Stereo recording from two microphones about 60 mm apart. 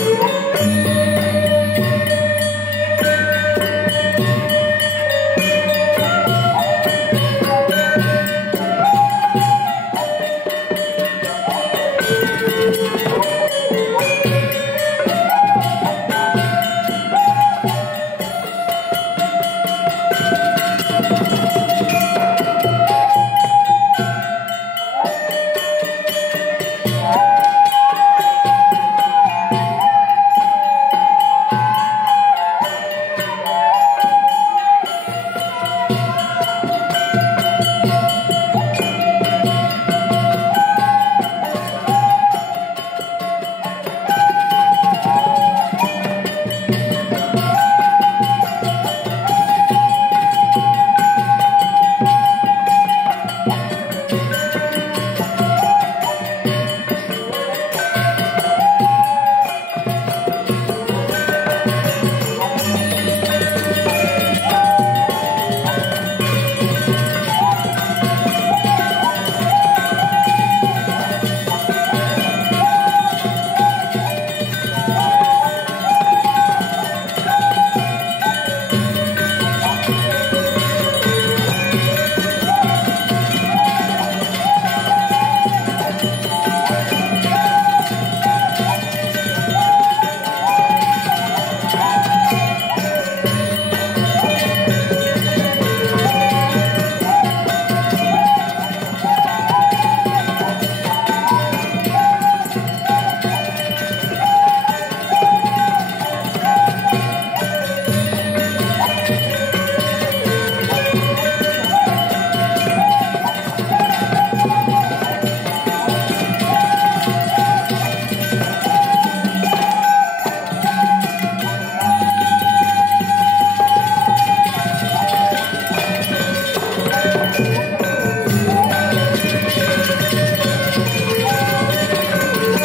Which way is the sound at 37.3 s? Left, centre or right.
Left.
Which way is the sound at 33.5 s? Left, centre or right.
Left.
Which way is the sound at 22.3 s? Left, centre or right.
Left.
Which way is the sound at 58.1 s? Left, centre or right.
Left.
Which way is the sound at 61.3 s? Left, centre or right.
Left.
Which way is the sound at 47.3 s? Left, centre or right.
Left.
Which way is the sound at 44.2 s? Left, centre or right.
Left.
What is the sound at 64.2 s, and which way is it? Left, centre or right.
Music, left.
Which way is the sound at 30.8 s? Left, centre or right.
Left.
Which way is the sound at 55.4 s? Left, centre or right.
Left.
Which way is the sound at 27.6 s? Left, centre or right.
Left.